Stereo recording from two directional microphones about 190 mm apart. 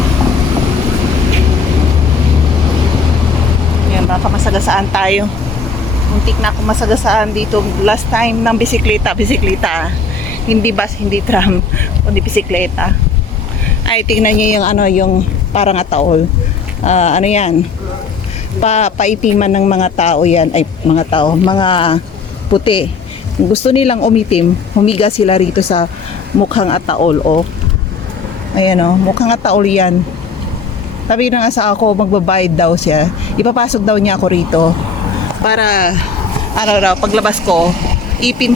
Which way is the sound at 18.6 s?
35° left (ahead or behind).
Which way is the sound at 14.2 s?
45° left (ahead or behind).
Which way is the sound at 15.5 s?
35° left (ahead or behind).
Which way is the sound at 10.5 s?
10° left (ahead or behind).